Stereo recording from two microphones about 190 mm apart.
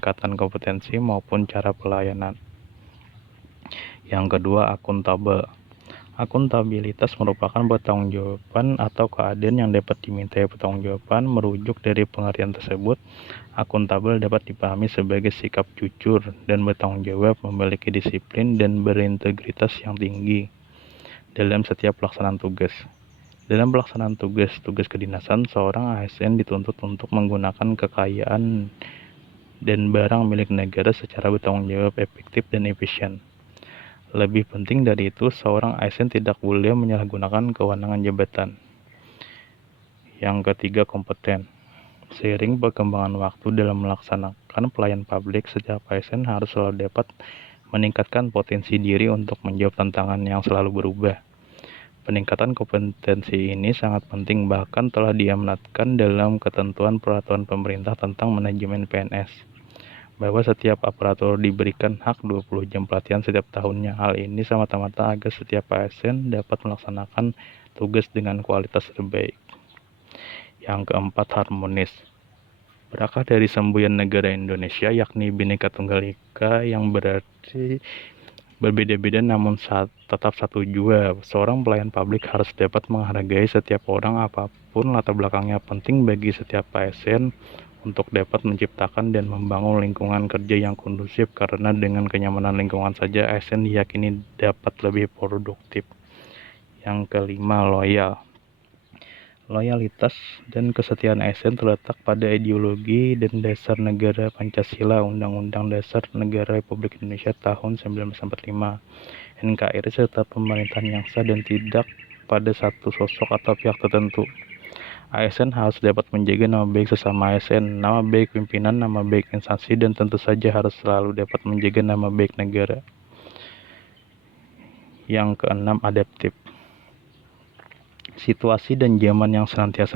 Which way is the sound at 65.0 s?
45° right (ahead or behind).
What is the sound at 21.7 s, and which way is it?
Speech, 45° right (ahead or behind).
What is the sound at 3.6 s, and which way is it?
Speech, 50° right (ahead or behind).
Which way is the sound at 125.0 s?
50° right (ahead or behind).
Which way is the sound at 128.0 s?
50° right (ahead or behind).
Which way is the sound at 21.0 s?
50° right (ahead or behind).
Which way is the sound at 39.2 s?
45° right (ahead or behind).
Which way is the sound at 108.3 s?
45° right (ahead or behind).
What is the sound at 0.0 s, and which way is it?
Speech, 50° right (ahead or behind).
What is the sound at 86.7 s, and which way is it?
Speech, 50° right (ahead or behind).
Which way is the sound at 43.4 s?
45° right (ahead or behind).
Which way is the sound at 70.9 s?
45° right (ahead or behind).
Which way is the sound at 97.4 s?
50° right (ahead or behind).